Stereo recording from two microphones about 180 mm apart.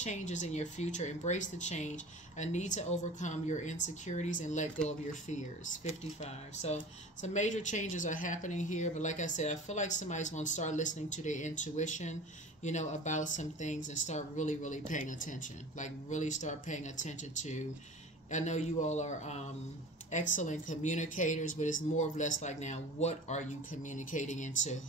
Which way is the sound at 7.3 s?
40° left (ahead or behind).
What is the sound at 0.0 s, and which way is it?
Speech, 40° left (ahead or behind).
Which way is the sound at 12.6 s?
40° left (ahead or behind).